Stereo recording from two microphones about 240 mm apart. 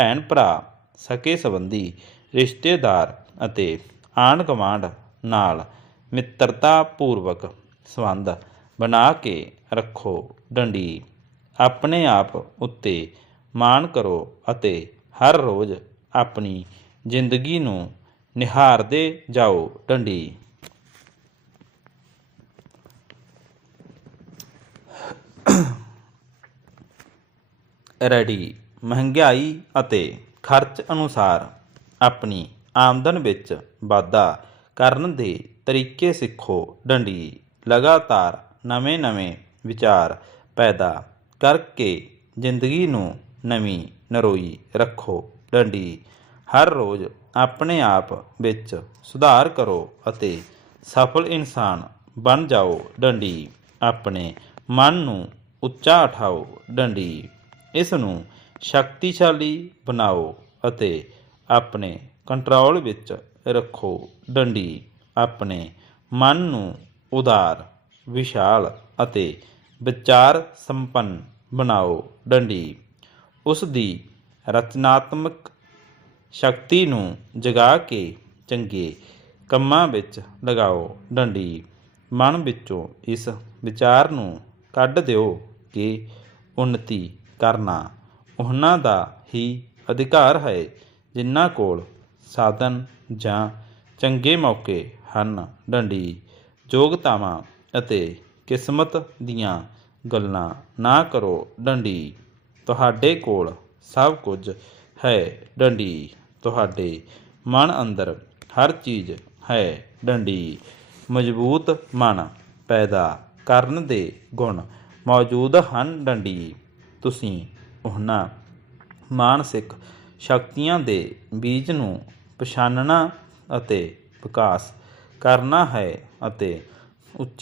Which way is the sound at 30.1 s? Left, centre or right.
Right.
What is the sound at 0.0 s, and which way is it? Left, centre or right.
Speech, right.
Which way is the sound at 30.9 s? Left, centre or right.
Centre.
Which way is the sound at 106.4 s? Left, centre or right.
Right.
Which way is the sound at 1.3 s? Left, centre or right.
Right.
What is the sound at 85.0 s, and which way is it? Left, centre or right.
Speech, right.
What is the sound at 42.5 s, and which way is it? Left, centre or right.
Speech, right.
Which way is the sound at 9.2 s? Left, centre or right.
Centre.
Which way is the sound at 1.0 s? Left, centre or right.
Centre.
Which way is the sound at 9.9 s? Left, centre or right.
Right.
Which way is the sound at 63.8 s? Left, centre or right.
Right.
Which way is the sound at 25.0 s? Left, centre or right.
Right.